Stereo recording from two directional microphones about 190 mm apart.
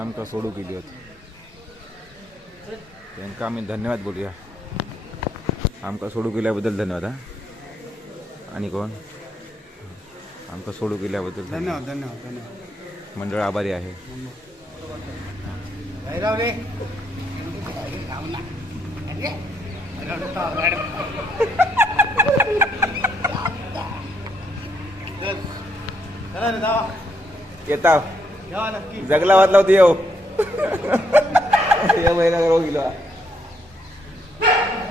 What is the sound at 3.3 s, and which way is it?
Speech, 5° right (ahead or behind).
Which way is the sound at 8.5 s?
Centre (ahead or behind).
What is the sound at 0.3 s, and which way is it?
Speech, 15° right (ahead or behind).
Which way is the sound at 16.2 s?
20° right (ahead or behind).